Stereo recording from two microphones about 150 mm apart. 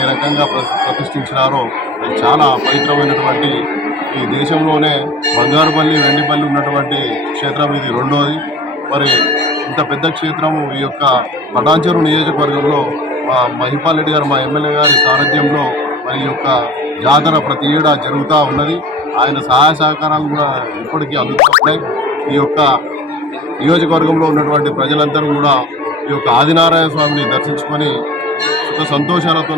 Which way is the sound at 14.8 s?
35° right (ahead or behind).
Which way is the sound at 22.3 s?
35° right (ahead or behind).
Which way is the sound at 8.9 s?
40° right (ahead or behind).